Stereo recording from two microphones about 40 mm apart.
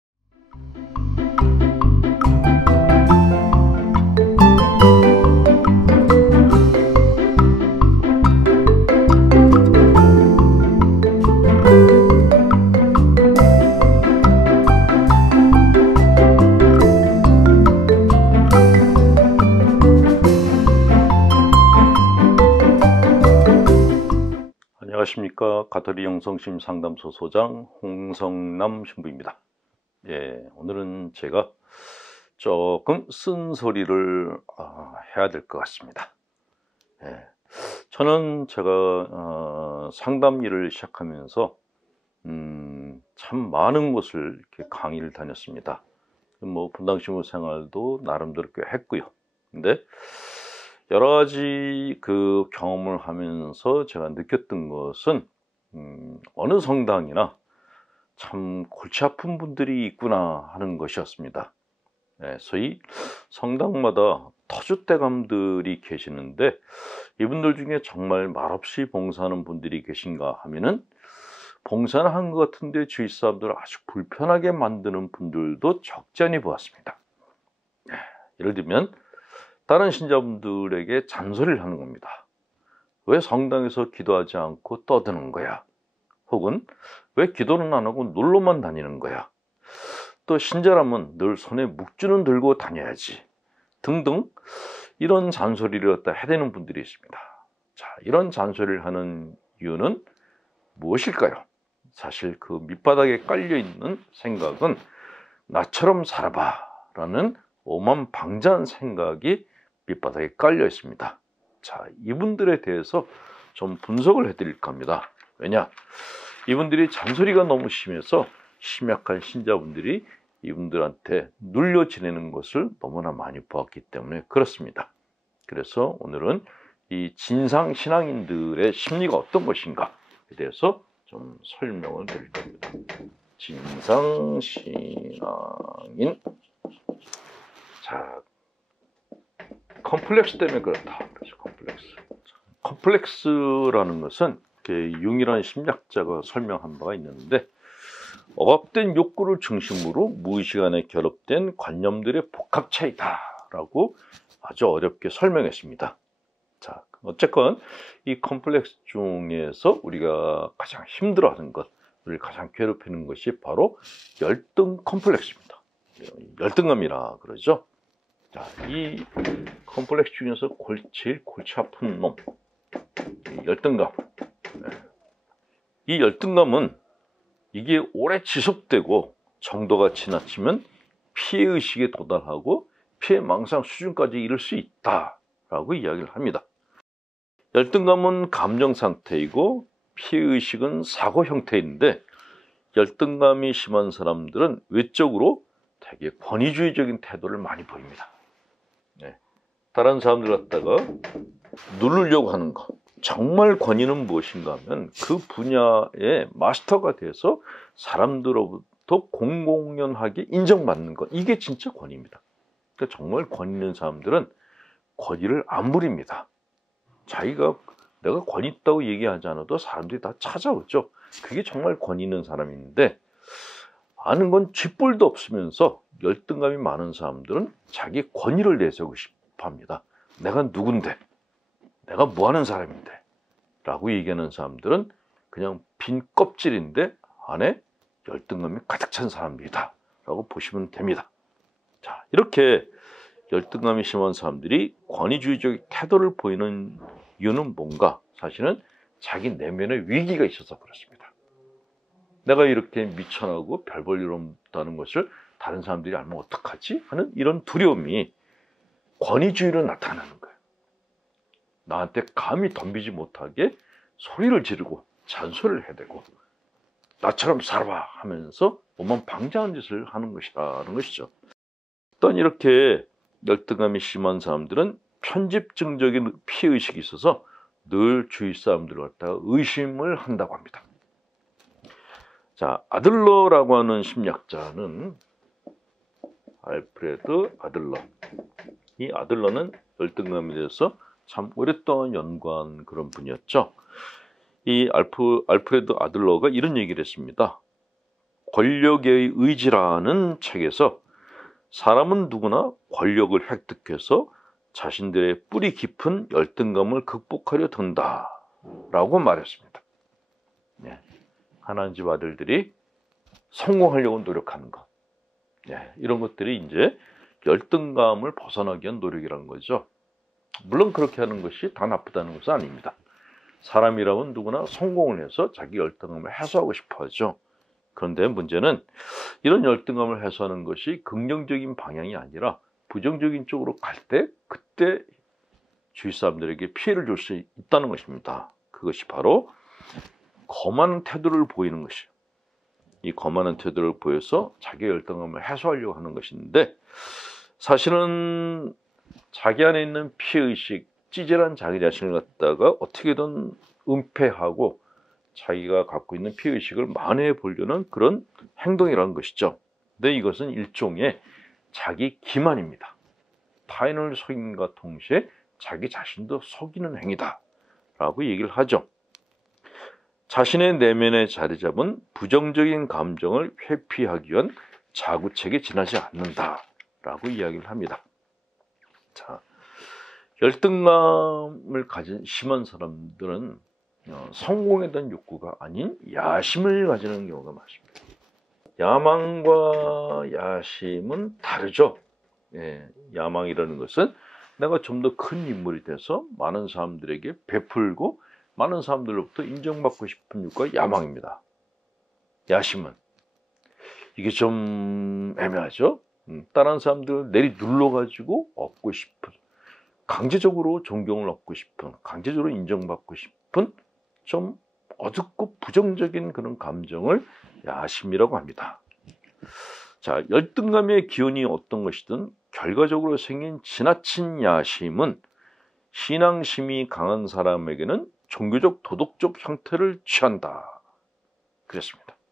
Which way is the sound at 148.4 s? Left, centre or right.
Centre.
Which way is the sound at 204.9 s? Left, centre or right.
Centre.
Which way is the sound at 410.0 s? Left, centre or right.
Centre.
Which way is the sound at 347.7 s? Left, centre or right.
Centre.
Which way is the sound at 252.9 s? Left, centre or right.
Centre.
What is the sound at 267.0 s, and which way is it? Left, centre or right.
Speech, centre.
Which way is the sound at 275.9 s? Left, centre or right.
Centre.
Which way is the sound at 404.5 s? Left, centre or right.
Centre.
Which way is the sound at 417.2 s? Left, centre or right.
Centre.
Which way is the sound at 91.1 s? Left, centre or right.
Centre.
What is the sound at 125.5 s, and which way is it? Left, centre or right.
Speech, centre.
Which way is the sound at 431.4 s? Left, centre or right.
Centre.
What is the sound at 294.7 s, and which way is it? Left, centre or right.
Speech, centre.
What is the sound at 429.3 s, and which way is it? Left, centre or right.
Speech, centre.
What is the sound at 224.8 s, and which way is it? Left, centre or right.
Speech, centre.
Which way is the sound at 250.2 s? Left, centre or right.
Centre.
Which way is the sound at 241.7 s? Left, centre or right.
Centre.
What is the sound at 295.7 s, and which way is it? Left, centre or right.
Speech, centre.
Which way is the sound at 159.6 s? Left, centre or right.
Centre.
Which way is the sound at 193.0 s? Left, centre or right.
Centre.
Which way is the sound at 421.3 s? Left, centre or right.
Centre.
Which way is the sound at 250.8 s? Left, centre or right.
Centre.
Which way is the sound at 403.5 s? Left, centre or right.
Centre.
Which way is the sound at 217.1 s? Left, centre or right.
Centre.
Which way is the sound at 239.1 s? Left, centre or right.
Centre.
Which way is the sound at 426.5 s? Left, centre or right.
Centre.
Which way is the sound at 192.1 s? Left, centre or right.
Centre.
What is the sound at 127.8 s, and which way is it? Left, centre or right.
Speech, centre.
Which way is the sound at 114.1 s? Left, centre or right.
Centre.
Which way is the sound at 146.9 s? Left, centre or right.
Centre.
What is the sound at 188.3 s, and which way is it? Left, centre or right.
Speech, centre.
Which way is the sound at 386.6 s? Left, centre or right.
Centre.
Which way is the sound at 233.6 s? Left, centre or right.
Centre.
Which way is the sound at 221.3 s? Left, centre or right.
Centre.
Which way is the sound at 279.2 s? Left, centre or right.
Centre.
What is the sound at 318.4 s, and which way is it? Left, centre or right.
Speech, centre.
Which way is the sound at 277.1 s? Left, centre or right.
Centre.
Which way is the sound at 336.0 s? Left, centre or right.
Centre.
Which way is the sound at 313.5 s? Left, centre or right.
Centre.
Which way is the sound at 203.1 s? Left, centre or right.
Centre.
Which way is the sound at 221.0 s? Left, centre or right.
Centre.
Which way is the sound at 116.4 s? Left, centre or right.
Centre.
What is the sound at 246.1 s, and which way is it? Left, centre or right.
Speech, centre.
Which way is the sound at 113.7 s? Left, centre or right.
Left.